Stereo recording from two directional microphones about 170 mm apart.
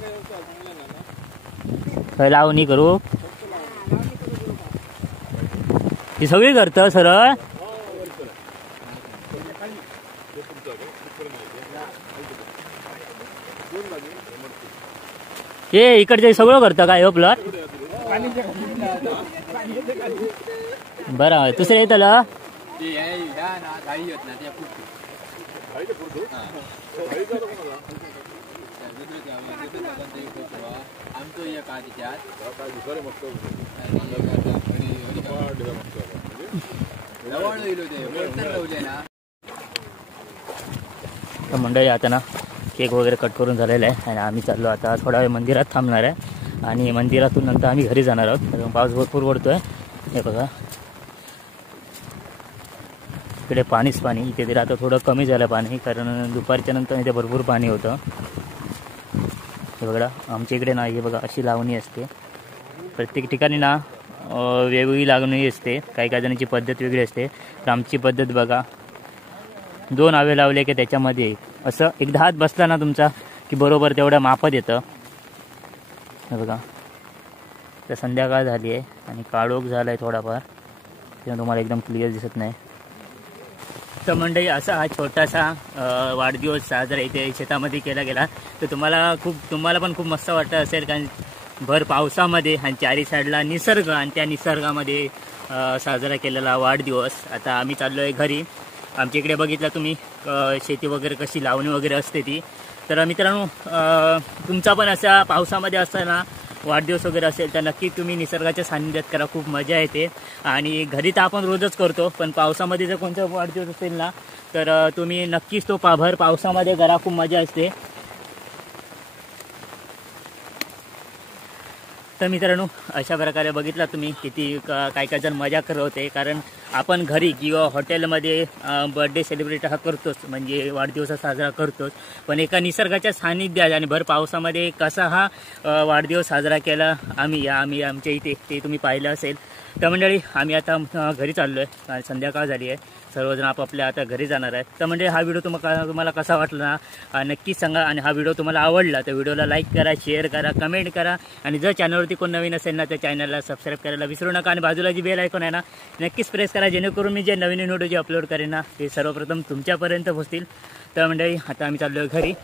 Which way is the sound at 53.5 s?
10° left (ahead or behind).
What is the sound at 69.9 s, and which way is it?
Speech, 5° left (ahead or behind).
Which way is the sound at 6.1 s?
15° left (ahead or behind).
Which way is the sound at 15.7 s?
Centre (ahead or behind).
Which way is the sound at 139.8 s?
5° right (ahead or behind).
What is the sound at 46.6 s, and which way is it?
Speech, 30° left (ahead or behind).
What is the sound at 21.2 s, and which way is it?
Speech, 30° left (ahead or behind).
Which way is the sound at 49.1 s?
35° left (ahead or behind).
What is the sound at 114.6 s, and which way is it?
Speech, 5° right (ahead or behind).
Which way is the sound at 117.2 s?
35° left (ahead or behind).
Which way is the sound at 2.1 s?
25° left (ahead or behind).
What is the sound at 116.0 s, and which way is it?
Speech, 20° left (ahead or behind).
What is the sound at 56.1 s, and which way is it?
Speech, 30° left (ahead or behind).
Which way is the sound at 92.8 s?
5° right (ahead or behind).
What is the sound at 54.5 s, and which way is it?
Speech, 30° left (ahead or behind).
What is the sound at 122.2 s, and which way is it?
Speech, 10° left (ahead or behind).